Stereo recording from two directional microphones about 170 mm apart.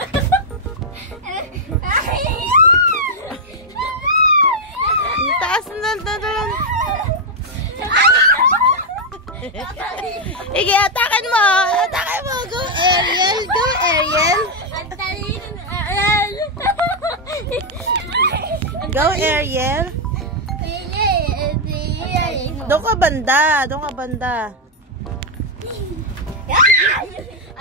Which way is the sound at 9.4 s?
5° left (ahead or behind).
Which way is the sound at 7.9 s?
70° right (ahead or behind).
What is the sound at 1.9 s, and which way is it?
Children playing, 55° right (ahead or behind).